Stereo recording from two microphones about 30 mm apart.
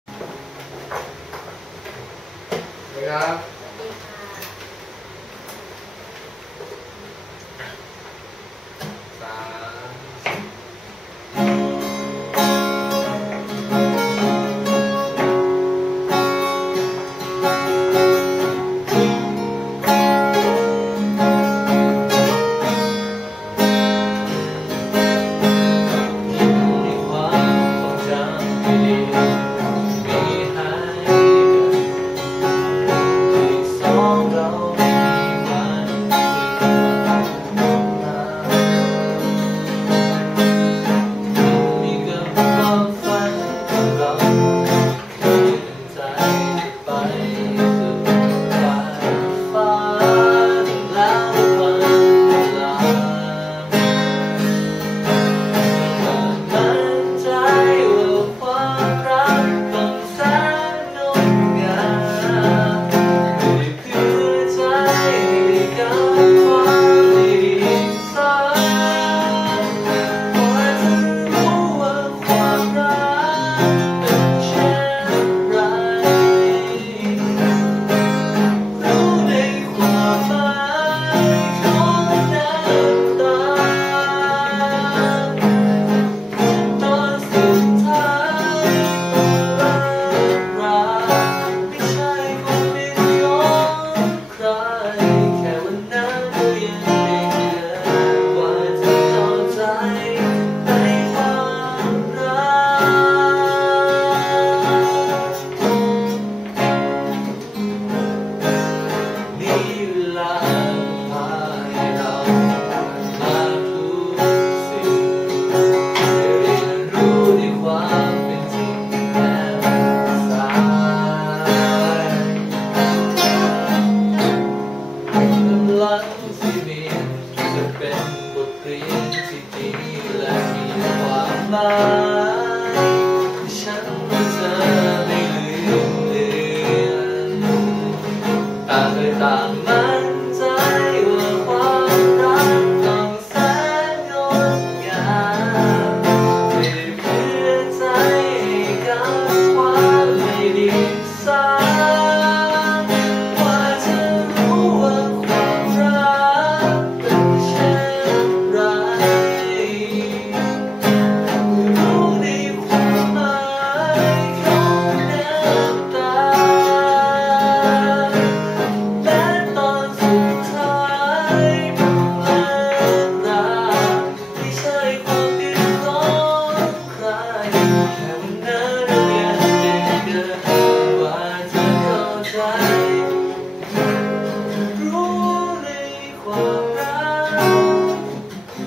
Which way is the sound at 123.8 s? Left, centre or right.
Centre.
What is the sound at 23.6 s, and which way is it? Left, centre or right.
Music, centre.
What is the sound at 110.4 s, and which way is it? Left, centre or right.
Music, centre.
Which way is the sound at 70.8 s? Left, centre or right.
Centre.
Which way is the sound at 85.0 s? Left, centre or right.
Centre.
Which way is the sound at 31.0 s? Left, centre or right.
Centre.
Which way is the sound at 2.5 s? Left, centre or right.
Centre.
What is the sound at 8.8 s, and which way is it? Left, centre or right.
Vehicle, centre.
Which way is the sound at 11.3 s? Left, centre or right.
Centre.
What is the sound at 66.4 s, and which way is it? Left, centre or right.
Music, centre.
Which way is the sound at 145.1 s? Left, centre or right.
Centre.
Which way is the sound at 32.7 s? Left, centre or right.
Centre.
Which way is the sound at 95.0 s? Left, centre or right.
Centre.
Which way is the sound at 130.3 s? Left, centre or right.
Centre.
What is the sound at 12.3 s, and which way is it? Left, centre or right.
Music, centre.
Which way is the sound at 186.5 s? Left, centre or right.
Centre.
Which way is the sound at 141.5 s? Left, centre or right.
Centre.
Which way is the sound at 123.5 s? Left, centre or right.
Centre.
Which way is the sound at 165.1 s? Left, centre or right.
Centre.